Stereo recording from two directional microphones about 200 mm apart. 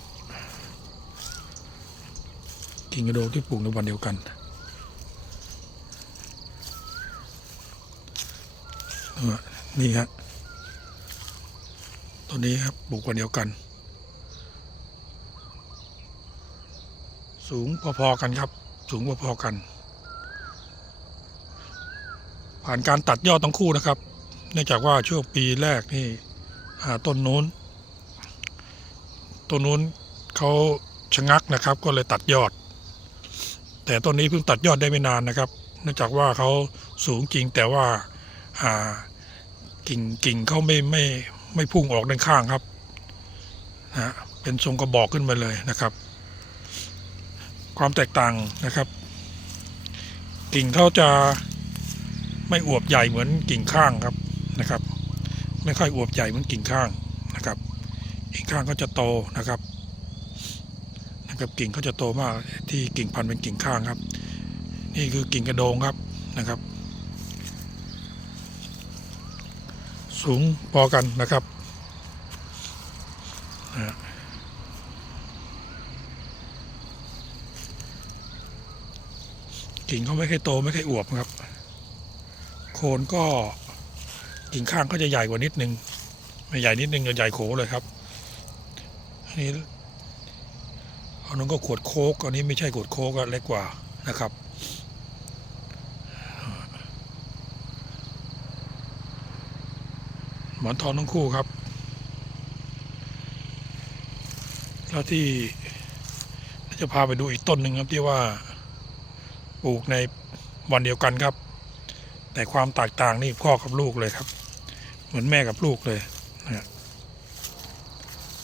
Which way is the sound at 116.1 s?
15° left (ahead or behind).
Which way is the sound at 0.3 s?
10° left (ahead or behind).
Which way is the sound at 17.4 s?
20° left (ahead or behind).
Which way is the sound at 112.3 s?
10° left (ahead or behind).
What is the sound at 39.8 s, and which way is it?
Speech, 5° left (ahead or behind).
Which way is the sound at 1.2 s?
20° left (ahead or behind).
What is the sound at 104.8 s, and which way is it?
Speech, 10° left (ahead or behind).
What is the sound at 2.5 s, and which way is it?
Speech, 15° left (ahead or behind).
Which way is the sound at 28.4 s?
5° left (ahead or behind).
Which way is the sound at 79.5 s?
5° left (ahead or behind).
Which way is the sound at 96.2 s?
Centre (ahead or behind).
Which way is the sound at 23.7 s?
5° left (ahead or behind).